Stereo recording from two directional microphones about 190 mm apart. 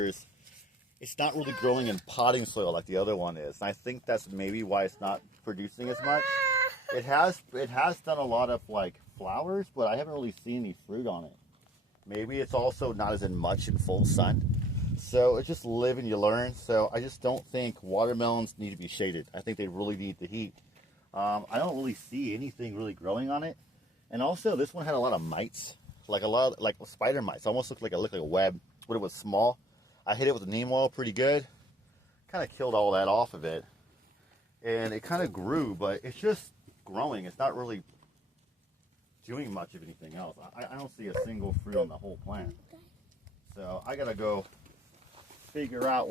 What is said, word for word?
it's not really growing in potting soil like the other one is. And I think that's maybe why it's not producing as much. It has it has done a lot of like flowers, but I haven't really seen any fruit on it. Maybe it's also not as in much in full sun. So it's just live and you learn. So I just don't think watermelons need to be shaded. I think they really need the heat. Um, I don't really see anything really growing on it. And also this one had a lot of mites, like a lot of, like spider mites. Almost looked like a looked like a web, but it was small. I hit it with the neem oil pretty good. Kind of killed all that off of it. And it kind of grew, but it's just growing. It's not really doing much of anything else. I, I don't see a single fruit on the whole plant. So I gotta go figure out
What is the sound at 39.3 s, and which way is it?
Speech, 10° left (ahead or behind).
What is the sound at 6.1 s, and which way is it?
Baby cry, 15° right (ahead or behind).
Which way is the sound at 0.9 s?
45° left (ahead or behind).